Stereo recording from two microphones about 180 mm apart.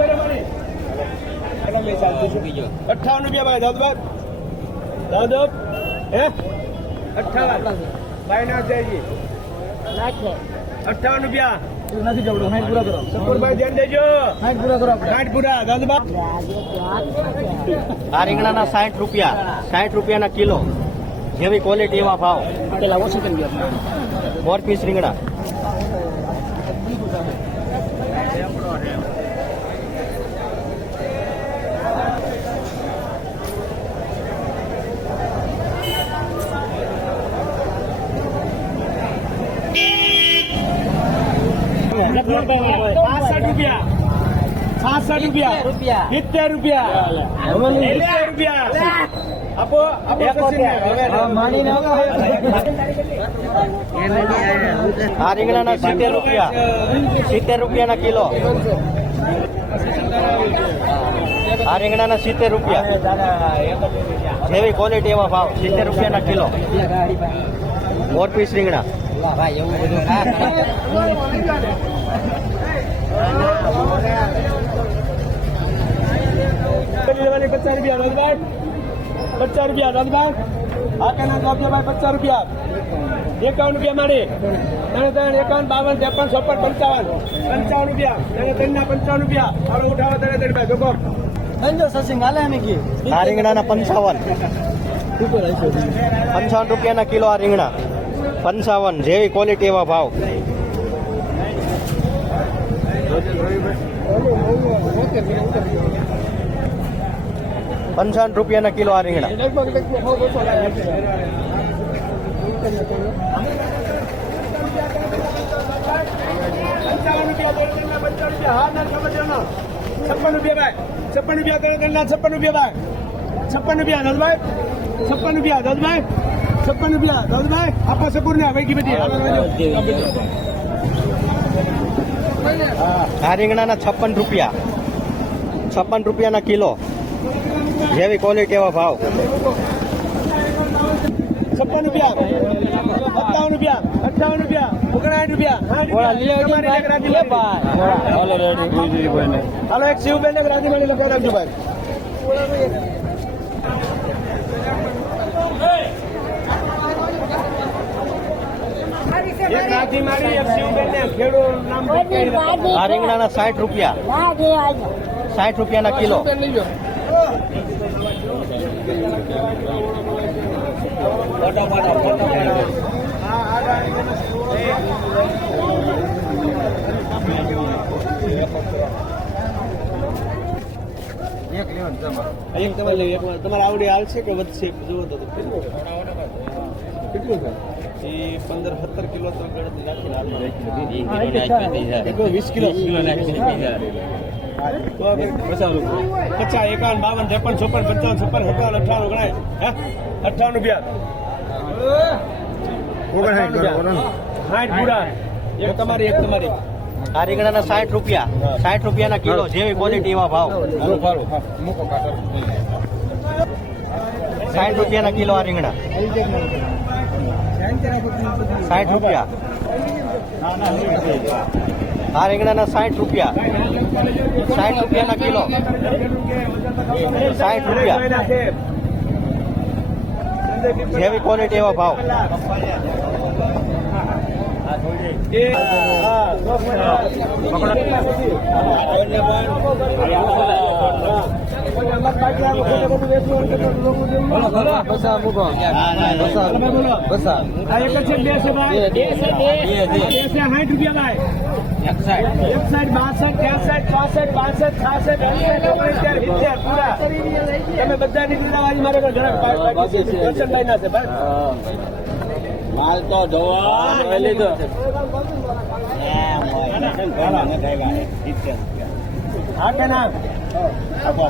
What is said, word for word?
અઠાવન રૂપિયા ભાઈ દાદા દાદા હે અઠાવન ભાઈ ના જાય અઠાવન રૂપિયા નથી જવડો સાઠ પૂરા કરો સપોરભાઈ ધ્યાન દેજો સાઠ પૂરા કરો સાઠ પૂરા દાદા આ રીંગણાના સાઠ રૂપિયા સાઠ રૂપિયાના કિલો જેવી ક્વોલિટી એવા ભાવ પેલા ઓછી કરી દો ફોર પીસ રીંગણા પાસઠ રૂપિયા છાસઠ રૂપિયા સિત્તેર રૂપિયા સિત્તેર રૂપિયા આપો આ રીંગણાના સિત્તેર રૂપિયા સિત્તેર રૂપિયાના કિલો આ રીંગણાના સિત્તેર રૂપિયા જેવી ક્વોલિટી એવા ભાવ સિત્તેર રૂપિયાના કિલો મોર પીસ રીંગણા ભાઈ એવું બધું પચાસ રૂપિયા રાજભાઈ પચાસ રૂપિયા રાજભાઈ આ કાના ભાઈ પચાસ રૂપિયા એકાવન રૂપિયા મારી ત્રણ એકાવન બાવન ત્રેપન ચોપન પંચાવન પંચાવન રૂપિયા ત્રણ ના પંચાવન રૂપિયા આપણે ઉઠાવો ત્રણ ત્રણ ભાઈ જોકો સસિંગ હાલે ને કી આ રીંગણાના પંચાવન પંચાવન રૂપિયાના કિલો આ રીંગણા પંચાવન જેવી ક્વોલિટી એવા ભાવ પંચાવન રૂપિયાના કિલો આ રીંગણા છપ્પન રૂપિયા ભાઈ છપ્પન રૂપિયા છપ્પન રૂપિયા ભાઈ છપ્પન રૂપિયા દસભાઈ છપ્પન રૂપિયા દસભાઈ છપ્પન રૂપિયા દાદભાઈ આપા સપૂર ને હવે બધી આ રીંગણાના છપ્પન રૂપિયા છપ્પન રૂપિયાના કિલો જેવી ક્વોલિટી એવા ભાવ છપ્પન રૂપિયા સત્તાવન રૂપિયા અઠાવન રૂપિયા ઓગણસાઠ રૂપિયા હાલો એક શિવબેન ને રાજી મળી લખવા રાખજો ભાઈ આ રીંગણાના સાઠ રૂપિયા સાઠ રૂપિયાના કિલો તમારે આવડે હાલશે કે વધશે જુઓ તો કેટલું છે પંદર સત્તર કિલો તો વીસ કિલો પચાસ એકાવન બાવન ત્રેપન ચોપન પંચાવન છપ્પન સત્તાવન અઠાવન ઓગણાય અઠાવન રૂપિયા ઓગણસાઠ પૂરા એક તમારી એક તમારી આ રીંગણાના સાઠ રૂપિયા સાઠ રૂપિયાના કિલો જેવી ક્વોલિટી એવા ભાવ સાઠ રૂપિયાના કિલો આ રીંગણા સાઠ રૂપિયા આ રીંગણાના સાઠ રૂપિયા સાઠ રૂપિયાના કિલો સાઠ રૂપિયા જેવી ક્વોલિટી એવા ભાવ તમે બધા નીકળી મારે માલ તો ધોવા લીધો આ કે નામ આપો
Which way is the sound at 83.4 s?
30° right (ahead or behind).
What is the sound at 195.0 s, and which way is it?
Speech, 50° left (ahead or behind).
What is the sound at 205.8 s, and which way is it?
Speech, 35° left (ahead or behind).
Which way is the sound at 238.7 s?
40° left (ahead or behind).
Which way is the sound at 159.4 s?
60° left (ahead or behind).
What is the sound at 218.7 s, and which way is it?
Speech, 5° right (ahead or behind).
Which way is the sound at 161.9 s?
25° right (ahead or behind).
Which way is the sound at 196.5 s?
50° left (ahead or behind).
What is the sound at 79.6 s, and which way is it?
A man's voice, 30° right (ahead or behind).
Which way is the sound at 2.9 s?
45° left (ahead or behind).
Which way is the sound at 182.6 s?
40° left (ahead or behind).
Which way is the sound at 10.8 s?
80° left.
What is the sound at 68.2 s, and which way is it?
Speech, 5° right (ahead or behind).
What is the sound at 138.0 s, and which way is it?
Speech, centre (ahead or behind).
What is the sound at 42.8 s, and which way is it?
Vehicle, 40° right (ahead or behind).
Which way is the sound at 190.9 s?
40° left (ahead or behind).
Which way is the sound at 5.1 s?
35° left (ahead or behind).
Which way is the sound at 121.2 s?
40° left (ahead or behind).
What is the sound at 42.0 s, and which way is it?
Speech, 45° left (ahead or behind).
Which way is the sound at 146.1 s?
30° right (ahead or behind).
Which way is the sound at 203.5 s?
90° left.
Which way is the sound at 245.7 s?
40° left (ahead or behind).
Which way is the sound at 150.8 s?
30° left (ahead or behind).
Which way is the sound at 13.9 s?
70° left (ahead or behind).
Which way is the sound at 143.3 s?
35° left (ahead or behind).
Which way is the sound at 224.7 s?
40° left (ahead or behind).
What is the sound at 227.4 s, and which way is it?
Speech, 5° left (ahead or behind).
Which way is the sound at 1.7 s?
40° left (ahead or behind).